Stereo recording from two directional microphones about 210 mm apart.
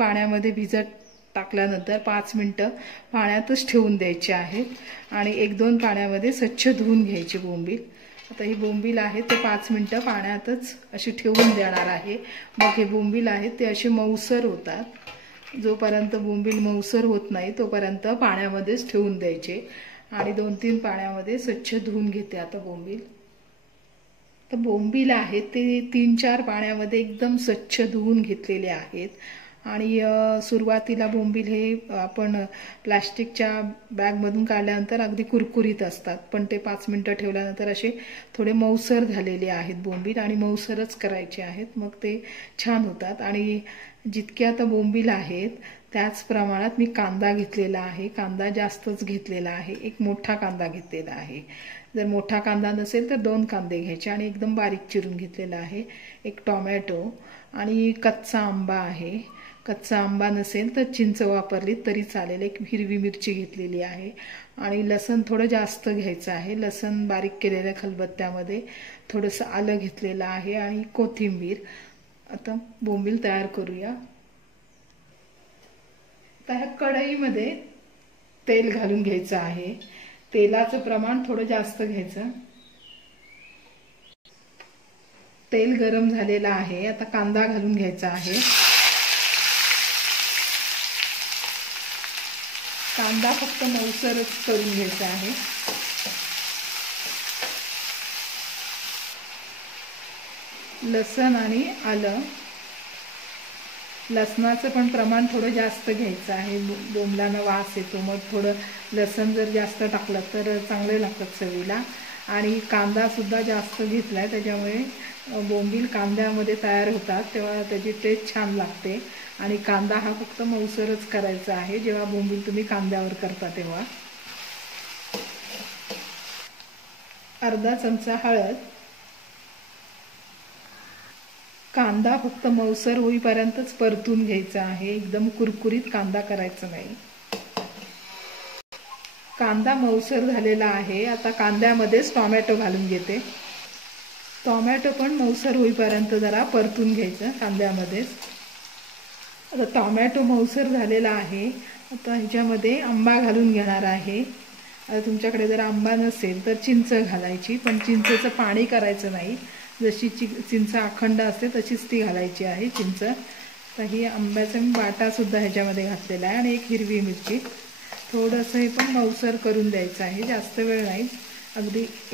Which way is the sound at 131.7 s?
40° right (ahead or behind).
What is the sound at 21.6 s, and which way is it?
Speech, 50° right (ahead or behind).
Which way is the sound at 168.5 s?
45° right (ahead or behind).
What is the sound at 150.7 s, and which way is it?
Speech, 40° right (ahead or behind).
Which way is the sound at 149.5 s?
35° right (ahead or behind).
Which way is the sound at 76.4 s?
45° right (ahead or behind).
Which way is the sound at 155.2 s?
40° right (ahead or behind).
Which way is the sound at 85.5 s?
45° right (ahead or behind).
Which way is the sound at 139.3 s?
45° right (ahead or behind).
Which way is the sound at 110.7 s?
50° right (ahead or behind).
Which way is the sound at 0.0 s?
45° right (ahead or behind).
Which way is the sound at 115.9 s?
50° right (ahead or behind).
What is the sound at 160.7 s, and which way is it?
Speech, 45° right (ahead or behind).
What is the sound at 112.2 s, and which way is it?
Speech, 45° right (ahead or behind).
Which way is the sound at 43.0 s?
45° right (ahead or behind).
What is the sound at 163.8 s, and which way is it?
Speech, 40° right (ahead or behind).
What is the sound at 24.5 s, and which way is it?
Speech, 40° right (ahead or behind).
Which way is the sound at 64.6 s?
45° right (ahead or behind).